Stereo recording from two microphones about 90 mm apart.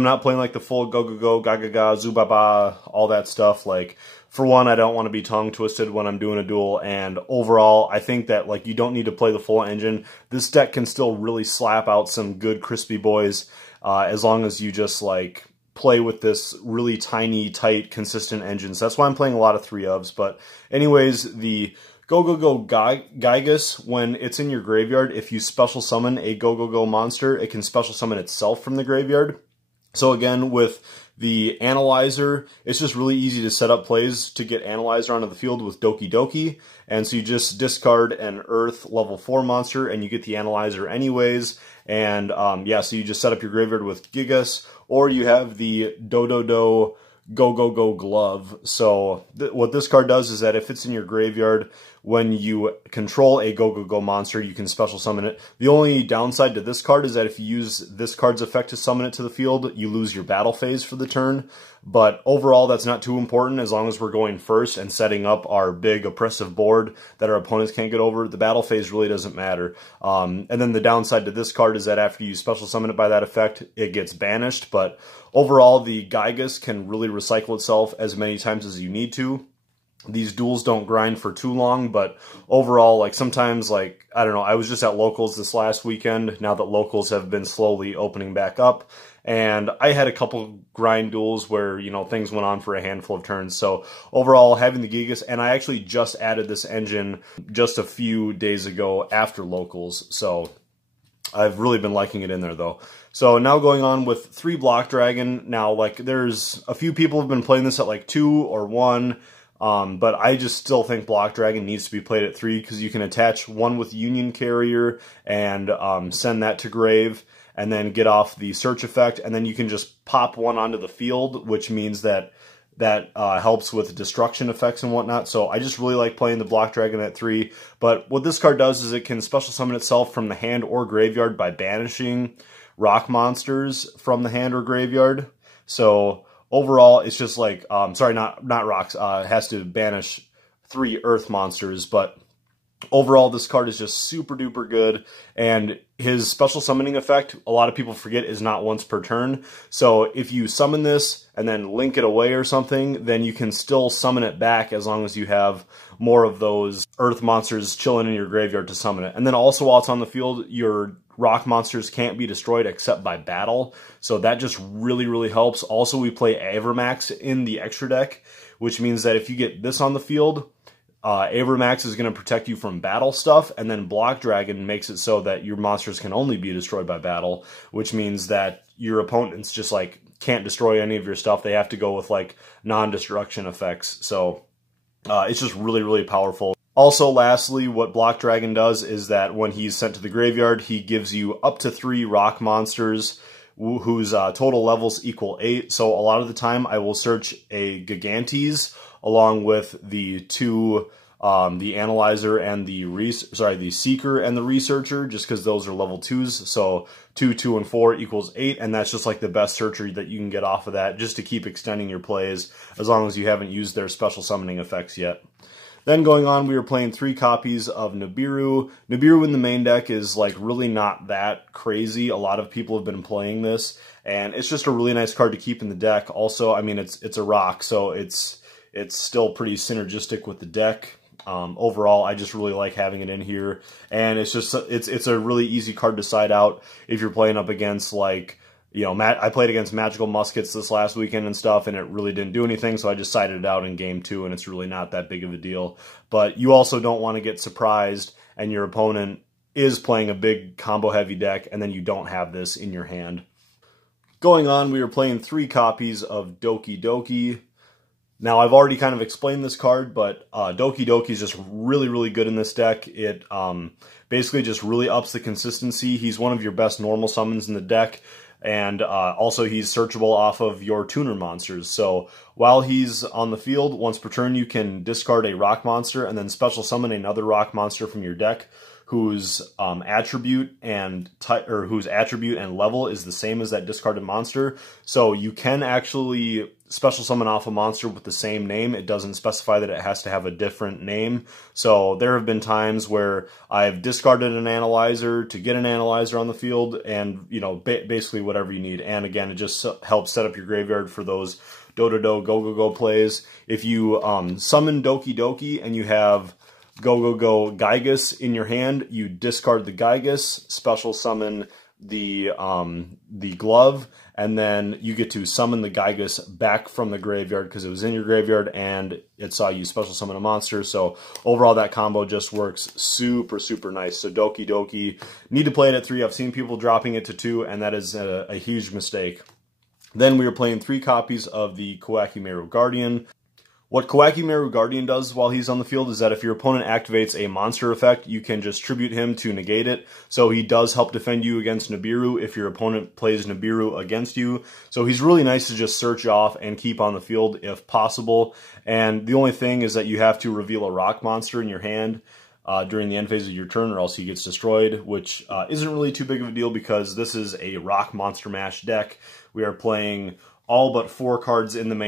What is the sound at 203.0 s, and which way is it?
Speech, 85° left.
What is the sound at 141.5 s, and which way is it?
Speech, 55° left (ahead or behind).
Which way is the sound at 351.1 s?
35° left (ahead or behind).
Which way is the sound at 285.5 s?
25° left (ahead or behind).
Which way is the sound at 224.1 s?
35° left (ahead or behind).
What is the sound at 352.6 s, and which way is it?
Speech, 55° left (ahead or behind).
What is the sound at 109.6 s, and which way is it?
Speech, 35° left (ahead or behind).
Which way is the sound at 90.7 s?
20° left (ahead or behind).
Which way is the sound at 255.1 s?
35° left (ahead or behind).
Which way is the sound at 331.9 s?
45° left (ahead or behind).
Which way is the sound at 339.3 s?
35° left (ahead or behind).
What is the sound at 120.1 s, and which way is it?
Speech, 25° left (ahead or behind).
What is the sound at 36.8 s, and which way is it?
Speech, 45° left (ahead or behind).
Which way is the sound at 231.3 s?
30° left (ahead or behind).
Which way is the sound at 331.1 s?
70° left (ahead or behind).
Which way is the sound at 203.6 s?
70° left (ahead or behind).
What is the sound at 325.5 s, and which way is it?
Speech, 50° left (ahead or behind).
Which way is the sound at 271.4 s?
35° left (ahead or behind).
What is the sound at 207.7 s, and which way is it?
Speech, 25° left (ahead or behind).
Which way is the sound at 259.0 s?
50° left (ahead or behind).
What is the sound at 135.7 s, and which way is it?
Speech, 35° left (ahead or behind).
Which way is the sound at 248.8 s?
35° left (ahead or behind).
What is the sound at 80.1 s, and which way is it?
Speech, 45° left (ahead or behind).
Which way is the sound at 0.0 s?
25° left (ahead or behind).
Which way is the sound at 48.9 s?
45° left (ahead or behind).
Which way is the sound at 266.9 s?
25° left (ahead or behind).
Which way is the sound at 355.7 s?
45° left (ahead or behind).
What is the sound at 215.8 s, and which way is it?
Speech, 55° left (ahead or behind).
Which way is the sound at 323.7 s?
45° left (ahead or behind).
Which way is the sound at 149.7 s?
35° left (ahead or behind).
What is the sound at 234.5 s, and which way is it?
Speech, 40° left (ahead or behind).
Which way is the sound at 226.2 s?
45° left (ahead or behind).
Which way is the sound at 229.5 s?
90° left.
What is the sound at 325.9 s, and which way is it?
Speech, 30° left (ahead or behind).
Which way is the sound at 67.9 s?
40° left (ahead or behind).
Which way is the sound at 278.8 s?
55° left (ahead or behind).